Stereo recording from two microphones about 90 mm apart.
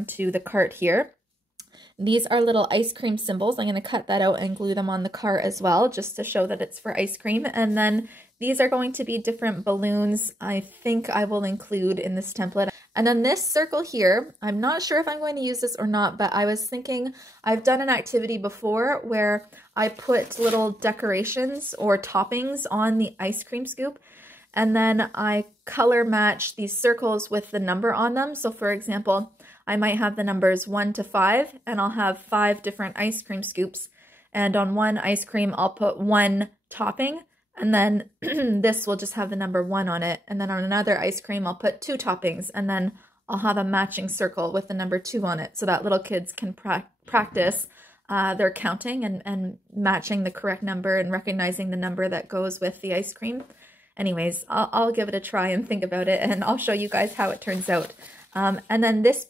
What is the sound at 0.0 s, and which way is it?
Speech, 20° right (ahead or behind).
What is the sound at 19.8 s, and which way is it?
A woman's voice, 35° right (ahead or behind).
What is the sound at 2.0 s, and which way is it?
A woman's voice, 65° right (ahead or behind).